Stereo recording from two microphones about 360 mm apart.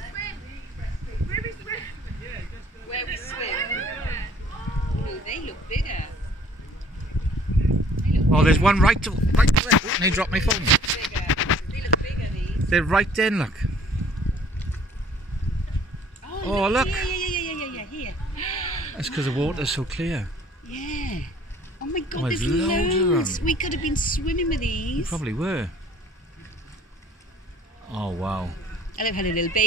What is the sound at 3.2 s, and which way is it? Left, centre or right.
Chatter, centre.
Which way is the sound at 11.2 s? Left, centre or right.
Left.